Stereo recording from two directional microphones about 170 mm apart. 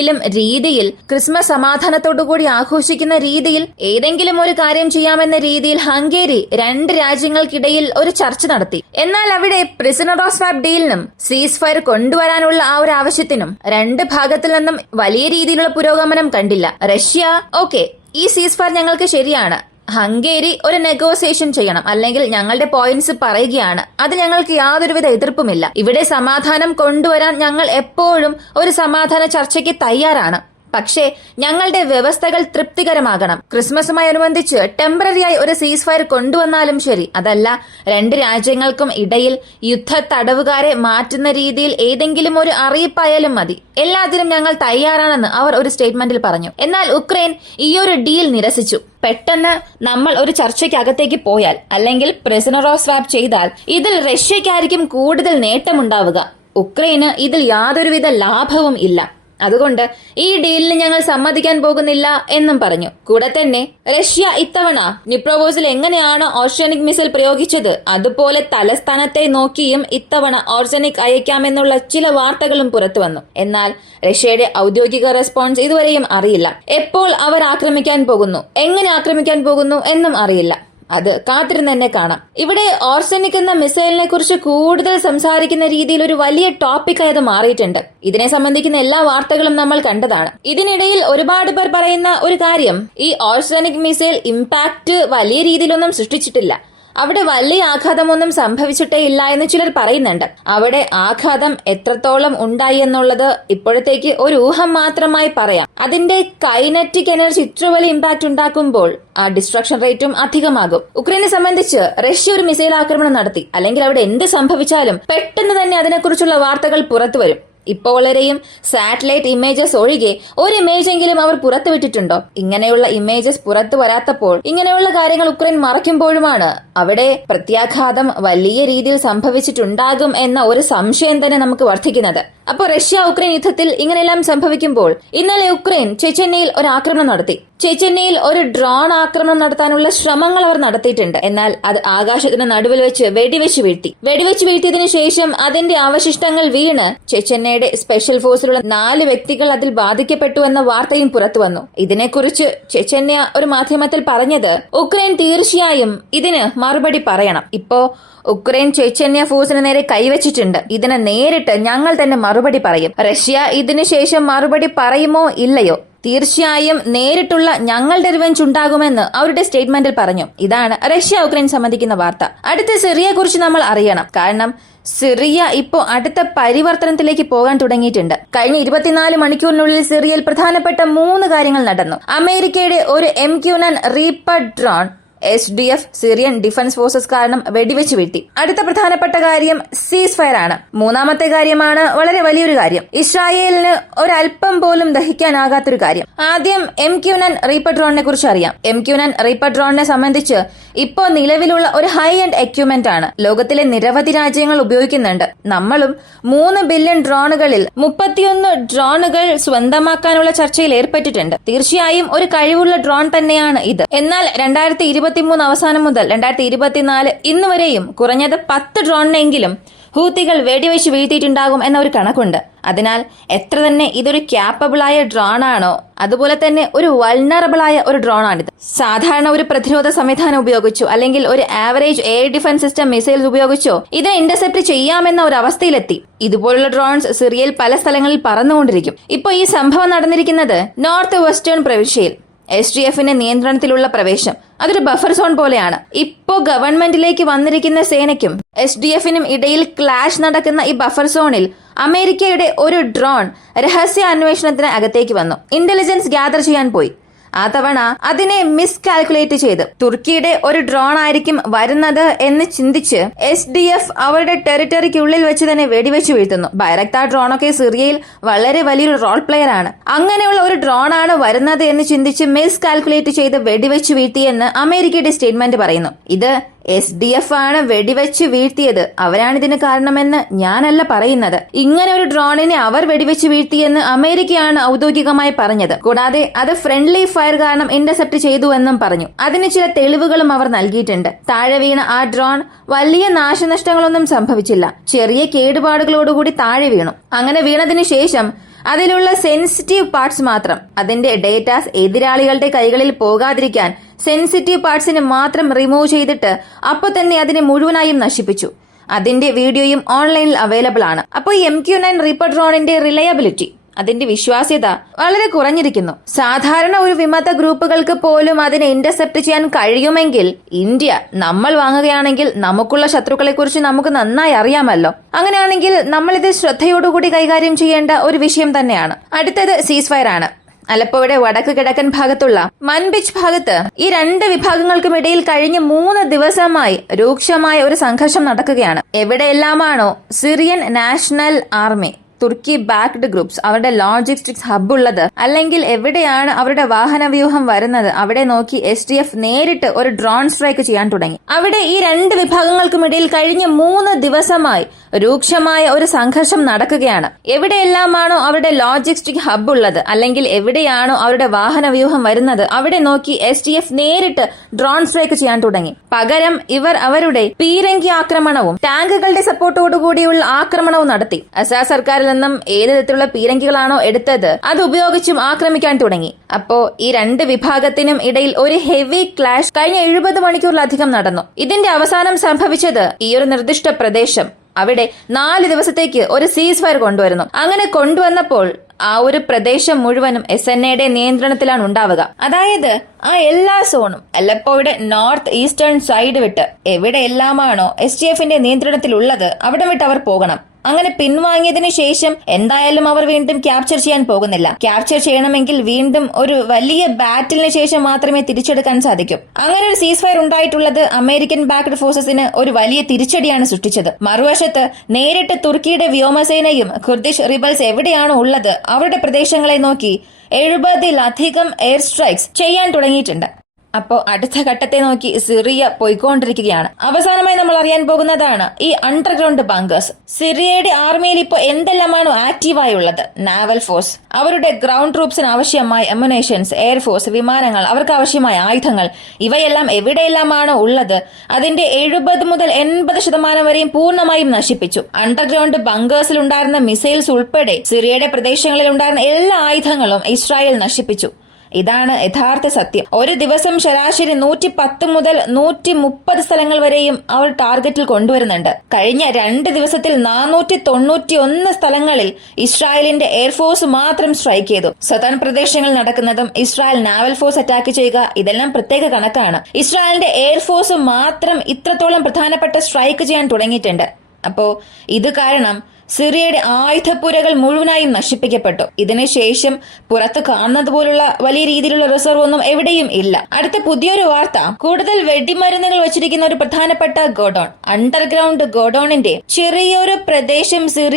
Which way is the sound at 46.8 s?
20° left (ahead or behind).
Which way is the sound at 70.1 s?
35° left (ahead or behind).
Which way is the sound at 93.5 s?
25° left (ahead or behind).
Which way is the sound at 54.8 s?
20° left (ahead or behind).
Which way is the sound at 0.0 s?
25° left (ahead or behind).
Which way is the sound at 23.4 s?
25° left (ahead or behind).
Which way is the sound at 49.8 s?
35° left (ahead or behind).